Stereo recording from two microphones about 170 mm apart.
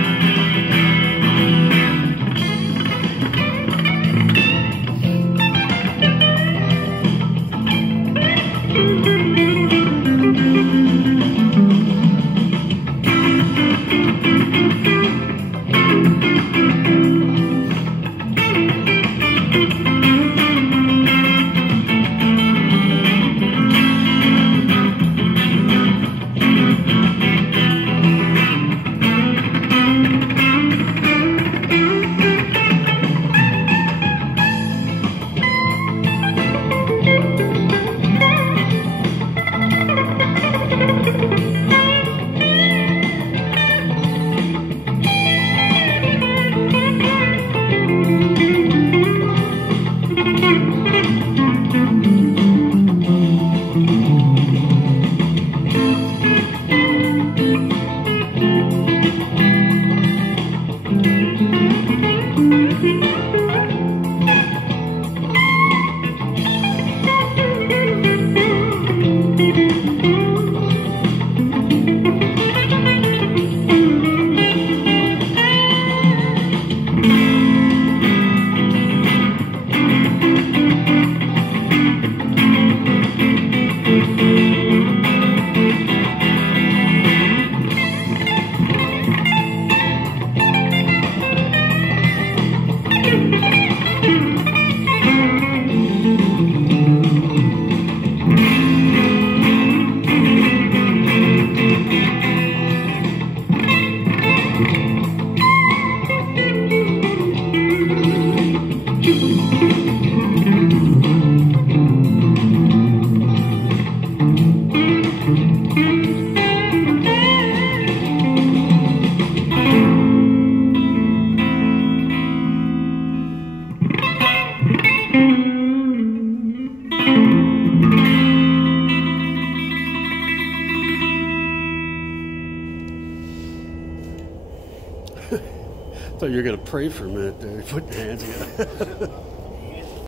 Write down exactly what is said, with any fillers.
I thought you were going to pray for a minute there. Put your hands together.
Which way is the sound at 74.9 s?
50° left (ahead or behind).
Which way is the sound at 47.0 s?
50° left (ahead or behind).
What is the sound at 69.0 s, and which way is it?
Music, 50° left (ahead or behind).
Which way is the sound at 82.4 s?
50° left (ahead or behind).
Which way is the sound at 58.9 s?
50° left (ahead or behind).